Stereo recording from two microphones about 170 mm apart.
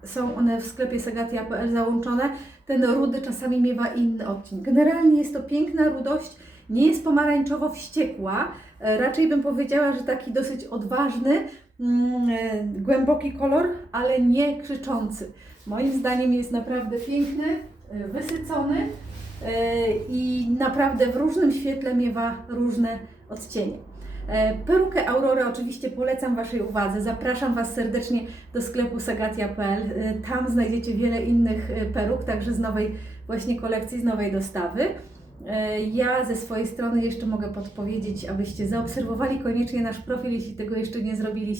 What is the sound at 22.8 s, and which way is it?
A woman's voice, 15° right (ahead or behind).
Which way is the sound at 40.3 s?
15° right (ahead or behind).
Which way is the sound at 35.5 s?
15° right (ahead or behind).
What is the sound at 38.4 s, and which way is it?
A woman's voice, 15° right (ahead or behind).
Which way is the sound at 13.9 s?
20° right (ahead or behind).